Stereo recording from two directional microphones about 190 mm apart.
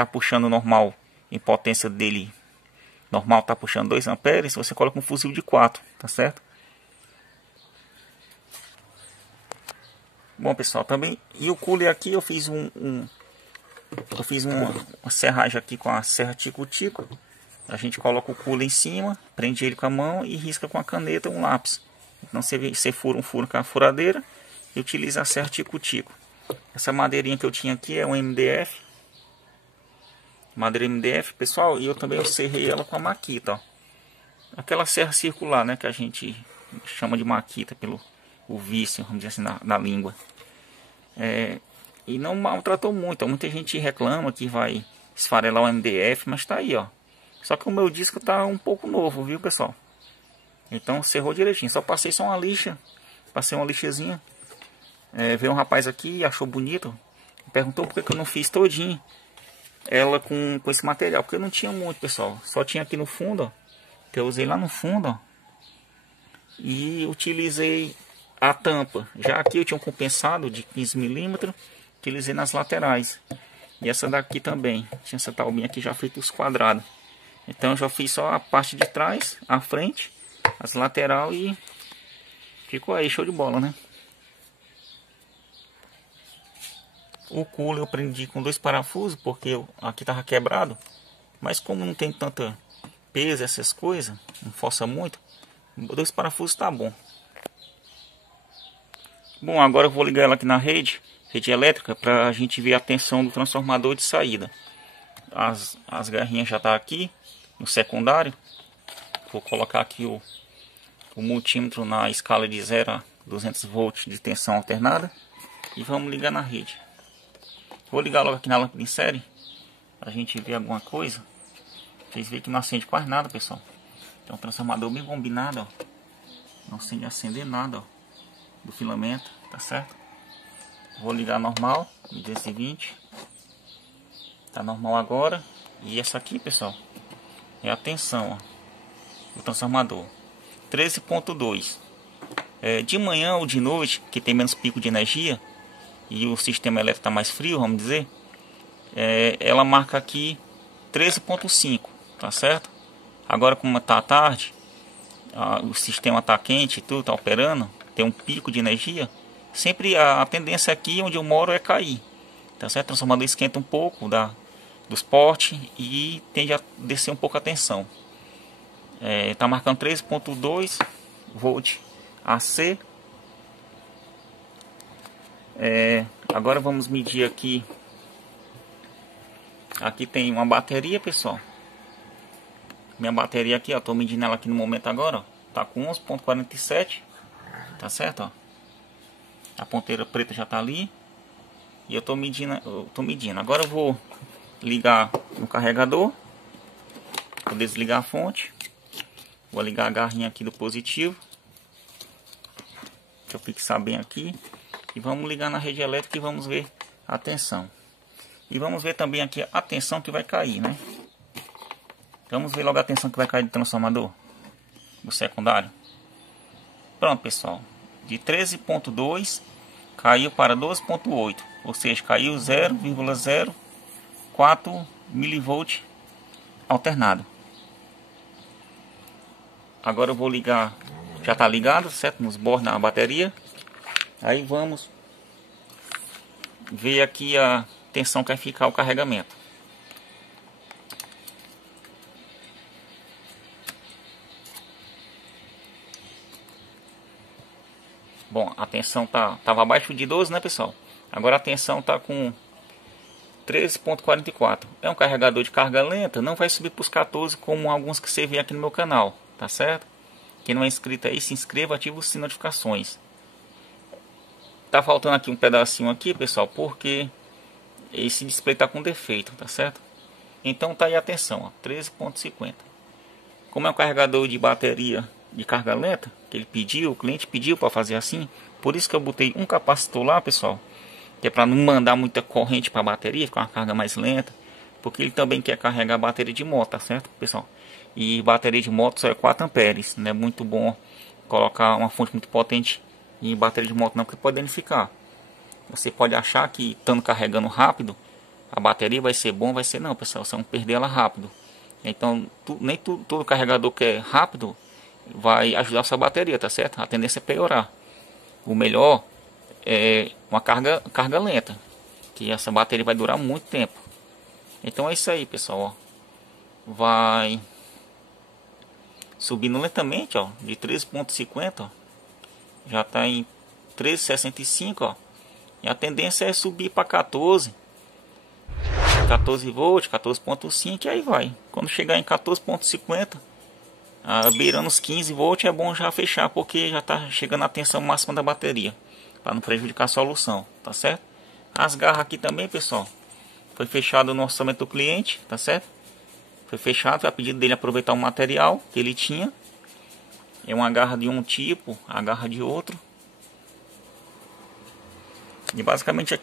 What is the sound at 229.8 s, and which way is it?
Speech, 5° left (ahead or behind).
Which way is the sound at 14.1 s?
20° left (ahead or behind).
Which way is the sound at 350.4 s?
5° left (ahead or behind).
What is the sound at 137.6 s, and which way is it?
Speech, 5° left (ahead or behind).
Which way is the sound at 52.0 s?
30° left (ahead or behind).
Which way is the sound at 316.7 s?
5° left (ahead or behind).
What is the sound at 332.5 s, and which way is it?
Speech, 5° left (ahead or behind).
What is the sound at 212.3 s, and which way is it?
Speech, 10° right (ahead or behind).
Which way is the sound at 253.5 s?
5° left (ahead or behind).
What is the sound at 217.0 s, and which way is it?
Speech, centre (ahead or behind).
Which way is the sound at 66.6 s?
20° left (ahead or behind).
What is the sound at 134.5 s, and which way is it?
Speech, 15° left (ahead or behind).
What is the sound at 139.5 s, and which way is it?
Speech, 10° left (ahead or behind).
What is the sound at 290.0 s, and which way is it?
Speech, centre (ahead or behind).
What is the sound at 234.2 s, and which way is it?
Speech, 20° right (ahead or behind).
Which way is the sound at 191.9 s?
5° left (ahead or behind).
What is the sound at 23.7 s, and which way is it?
Speech, centre (ahead or behind).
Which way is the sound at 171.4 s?
20° right (ahead or behind).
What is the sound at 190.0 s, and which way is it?
A man's voice, 5° left (ahead or behind).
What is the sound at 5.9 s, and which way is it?
Speech, 10° right (ahead or behind).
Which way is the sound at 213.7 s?
15° right (ahead or behind).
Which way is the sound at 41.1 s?
5° left (ahead or behind).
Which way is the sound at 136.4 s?
10° right (ahead or behind).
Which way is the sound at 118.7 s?
5° left (ahead or behind).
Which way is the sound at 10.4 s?
5° left (ahead or behind).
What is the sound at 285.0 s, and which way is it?
Speech, centre (ahead or behind).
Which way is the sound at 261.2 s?
5° left (ahead or behind).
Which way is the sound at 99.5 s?
5° right (ahead or behind).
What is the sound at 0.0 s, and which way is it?
Speech, 5° right (ahead or behind).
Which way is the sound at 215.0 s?
Centre (ahead or behind).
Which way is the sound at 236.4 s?
Centre (ahead or behind).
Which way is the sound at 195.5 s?
10° right (ahead or behind).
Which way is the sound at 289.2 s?
10° right (ahead or behind).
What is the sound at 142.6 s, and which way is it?
Speech, 5° left (ahead or behind).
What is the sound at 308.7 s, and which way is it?
Speech, centre (ahead or behind).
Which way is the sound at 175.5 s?
15° right (ahead or behind).